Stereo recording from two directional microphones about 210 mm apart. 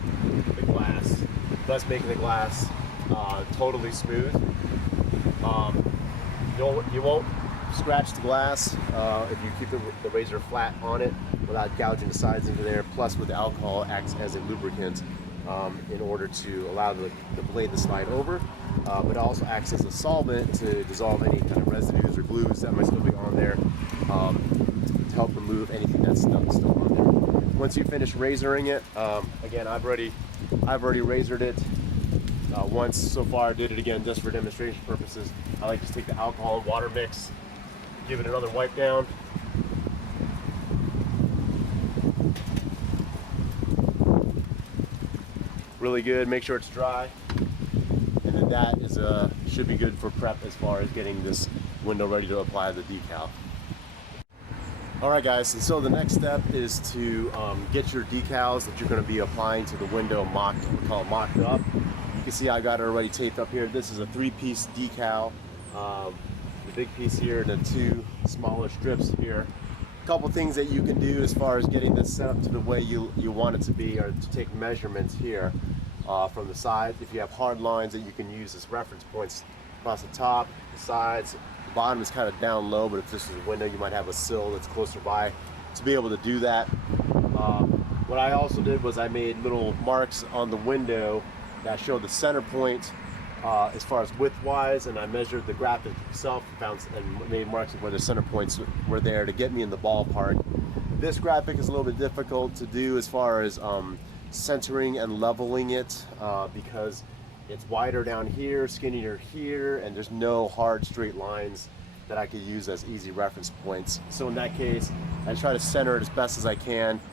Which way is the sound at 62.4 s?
20° right (ahead or behind).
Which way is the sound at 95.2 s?
20° right (ahead or behind).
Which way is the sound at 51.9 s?
30° left (ahead or behind).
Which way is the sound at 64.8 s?
15° right (ahead or behind).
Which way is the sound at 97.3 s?
15° right (ahead or behind).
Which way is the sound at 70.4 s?
15° right (ahead or behind).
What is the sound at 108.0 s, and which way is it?
Speech, 15° right (ahead or behind).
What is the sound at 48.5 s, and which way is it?
Speech, 25° left (ahead or behind).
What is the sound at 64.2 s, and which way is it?
Speech, 30° right (ahead or behind).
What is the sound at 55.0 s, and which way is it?
Speech, 25° right (ahead or behind).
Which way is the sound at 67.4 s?
20° right (ahead or behind).